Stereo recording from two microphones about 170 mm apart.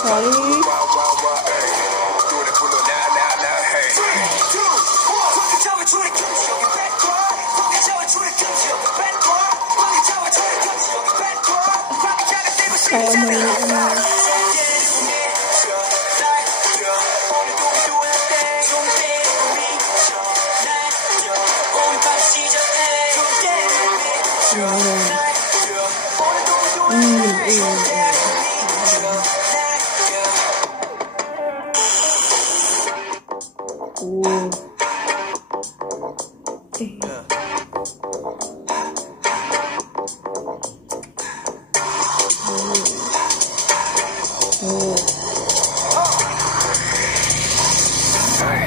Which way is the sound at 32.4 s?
30° right (ahead or behind).